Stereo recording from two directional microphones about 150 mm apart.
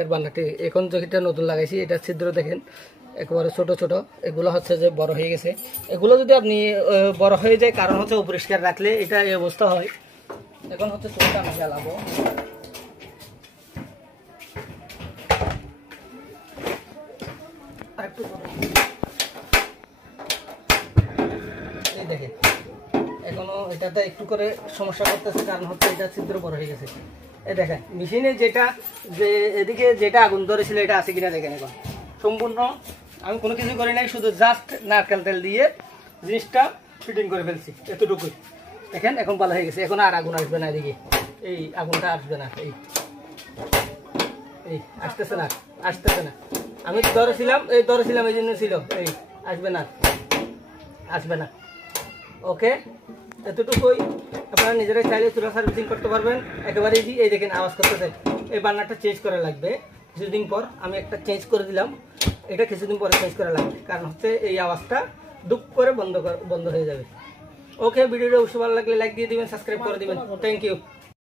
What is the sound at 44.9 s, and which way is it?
Speech, 15° right (ahead or behind).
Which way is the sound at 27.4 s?
15° right (ahead or behind).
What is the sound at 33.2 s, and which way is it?
Speech, 30° right (ahead or behind).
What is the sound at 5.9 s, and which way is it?
Speech, 90° right.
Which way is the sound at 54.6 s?
20° right (ahead or behind).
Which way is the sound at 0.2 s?
15° right (ahead or behind).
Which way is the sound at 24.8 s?
45° right (ahead or behind).